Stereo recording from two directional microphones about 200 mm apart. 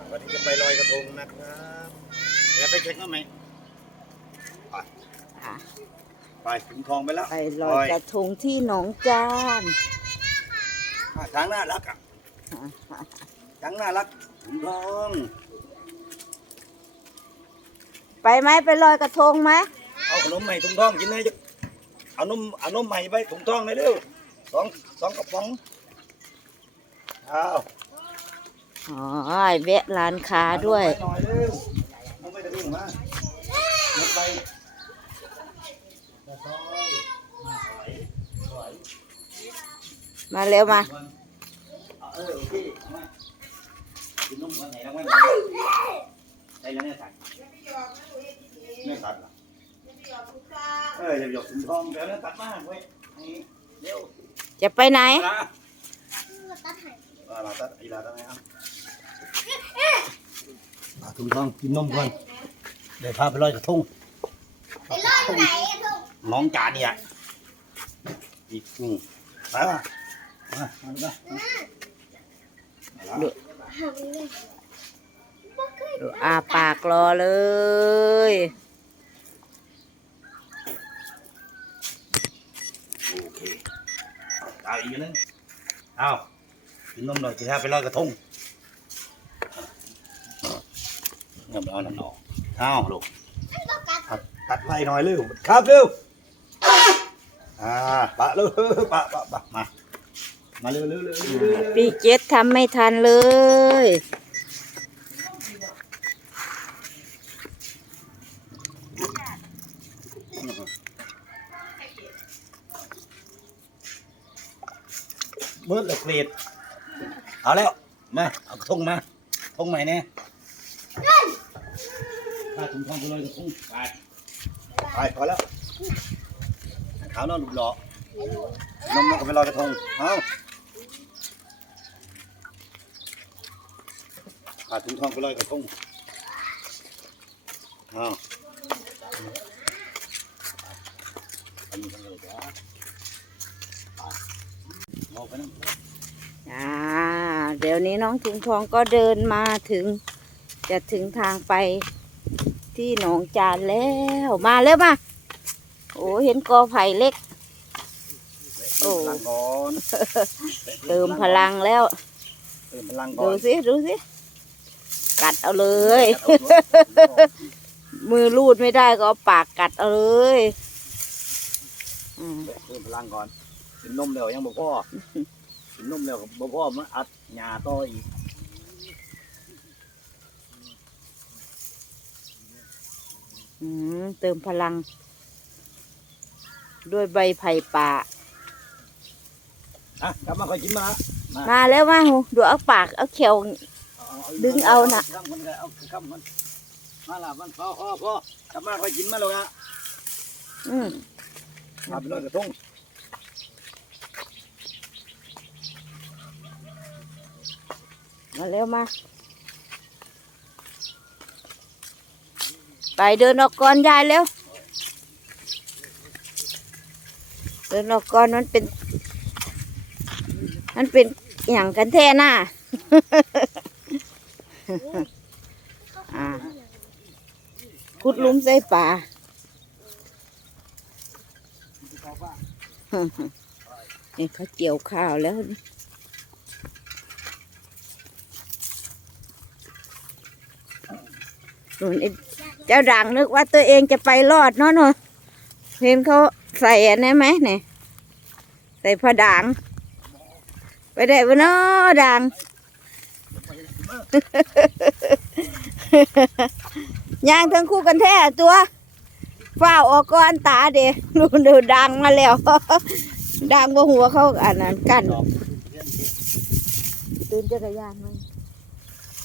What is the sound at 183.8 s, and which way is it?
Speech, 5° left (ahead or behind).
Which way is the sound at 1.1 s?
5° left (ahead or behind).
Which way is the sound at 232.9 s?
25° left (ahead or behind).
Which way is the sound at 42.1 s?
15° right (ahead or behind).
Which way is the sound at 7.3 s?
25° left (ahead or behind).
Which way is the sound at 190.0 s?
20° left (ahead or behind).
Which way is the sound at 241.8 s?
15° left (ahead or behind).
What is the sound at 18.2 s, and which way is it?
Speech, 15° left (ahead or behind).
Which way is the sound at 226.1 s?
10° right (ahead or behind).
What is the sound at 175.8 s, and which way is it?
Speech, 25° left (ahead or behind).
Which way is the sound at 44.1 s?
10° right (ahead or behind).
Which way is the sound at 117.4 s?
10° left (ahead or behind).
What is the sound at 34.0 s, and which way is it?
Baby cry, 25° right (ahead or behind).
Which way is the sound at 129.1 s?
15° left (ahead or behind).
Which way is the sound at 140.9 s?
25° left (ahead or behind).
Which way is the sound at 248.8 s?
10° left (ahead or behind).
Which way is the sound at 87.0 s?
5° right (ahead or behind).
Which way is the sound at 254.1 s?
5° right (ahead or behind).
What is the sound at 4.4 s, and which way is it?
Vehicle, centre (ahead or behind).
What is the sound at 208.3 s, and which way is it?
Speech, 30° left (ahead or behind).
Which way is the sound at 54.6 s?
5° right (ahead or behind).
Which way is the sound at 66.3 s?
5° left (ahead or behind).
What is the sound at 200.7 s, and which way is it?
Speech, 5° left (ahead or behind).